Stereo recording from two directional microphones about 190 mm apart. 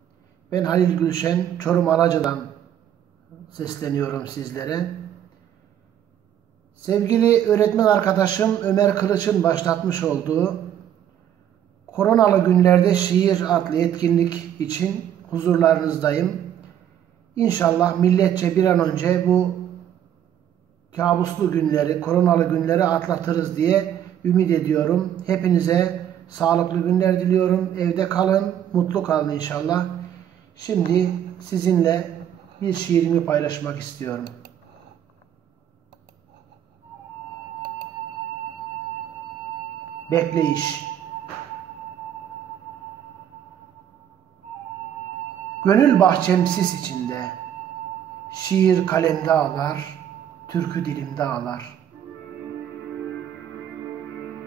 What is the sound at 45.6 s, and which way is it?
A man's voice, 15° left (ahead or behind).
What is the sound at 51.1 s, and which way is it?
A man's voice, 10° left (ahead or behind).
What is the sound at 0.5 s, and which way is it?
A man's voice, 20° left (ahead or behind).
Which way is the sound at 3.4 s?
20° left (ahead or behind).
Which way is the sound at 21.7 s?
20° left (ahead or behind).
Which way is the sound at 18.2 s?
15° left (ahead or behind).